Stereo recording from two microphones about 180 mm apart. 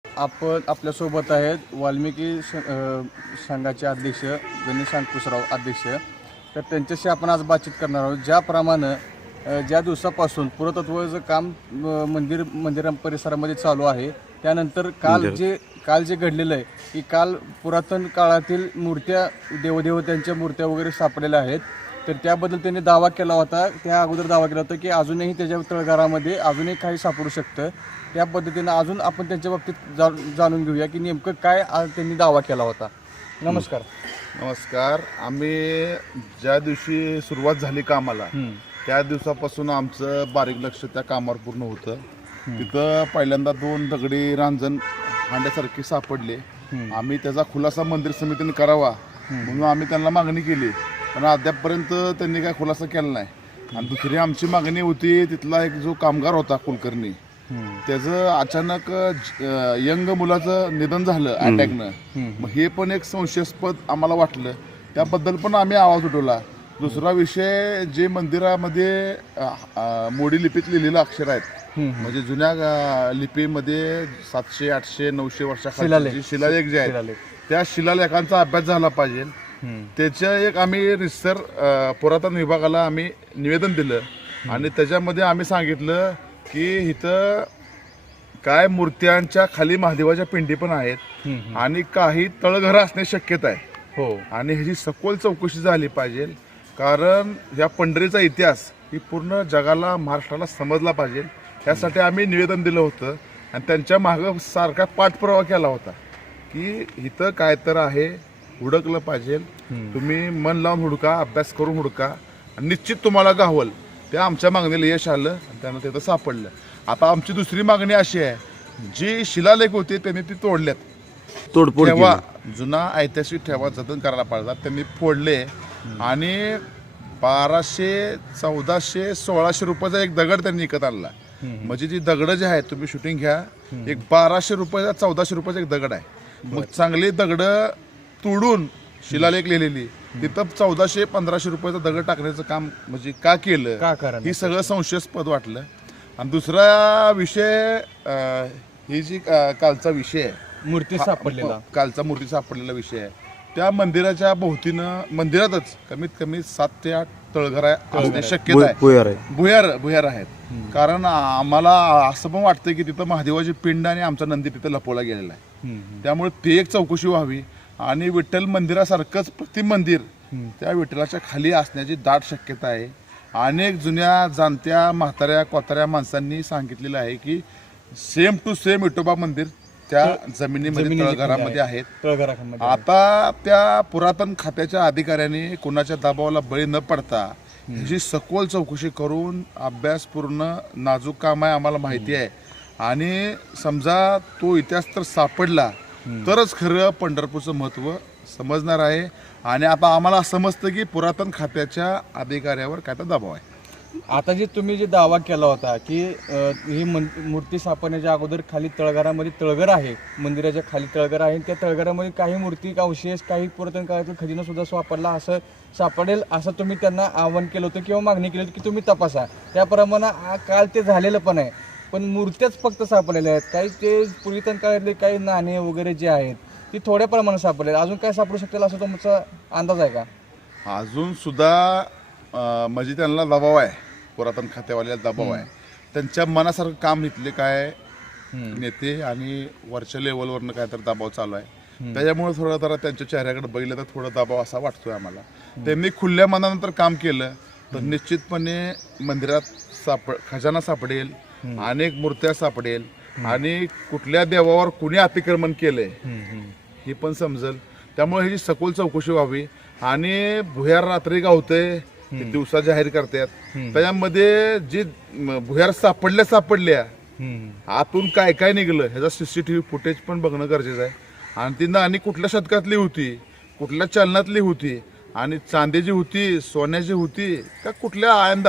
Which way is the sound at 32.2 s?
25° left (ahead or behind).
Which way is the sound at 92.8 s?
10° left (ahead or behind).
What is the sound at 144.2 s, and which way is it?
A man's voice, centre (ahead or behind).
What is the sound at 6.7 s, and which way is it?
Speech, 25° left (ahead or behind).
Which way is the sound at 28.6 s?
Centre (ahead or behind).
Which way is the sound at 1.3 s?
30° left (ahead or behind).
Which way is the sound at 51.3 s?
25° left (ahead or behind).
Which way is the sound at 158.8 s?
15° left (ahead or behind).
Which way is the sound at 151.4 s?
5° right (ahead or behind).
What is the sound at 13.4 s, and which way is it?
A man's voice, 30° left (ahead or behind).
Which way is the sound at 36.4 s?
15° left (ahead or behind).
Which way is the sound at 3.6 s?
25° left (ahead or behind).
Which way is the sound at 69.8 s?
25° left (ahead or behind).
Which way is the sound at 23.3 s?
35° left (ahead or behind).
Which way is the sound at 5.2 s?
Centre (ahead or behind).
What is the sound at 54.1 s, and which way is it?
A man's voice, 25° left (ahead or behind).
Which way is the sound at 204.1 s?
35° right (ahead or behind).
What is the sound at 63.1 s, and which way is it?
A man's voice, 20° left (ahead or behind).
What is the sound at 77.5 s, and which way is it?
Speech, 20° left (ahead or behind).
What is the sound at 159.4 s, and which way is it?
Speech, 10° right (ahead or behind).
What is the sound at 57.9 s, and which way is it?
A man's voice, 25° left (ahead or behind).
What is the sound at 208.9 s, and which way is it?
Speech, 40° right (ahead or behind).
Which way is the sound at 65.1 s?
25° left (ahead or behind).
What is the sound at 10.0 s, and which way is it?
Speech, centre (ahead or behind).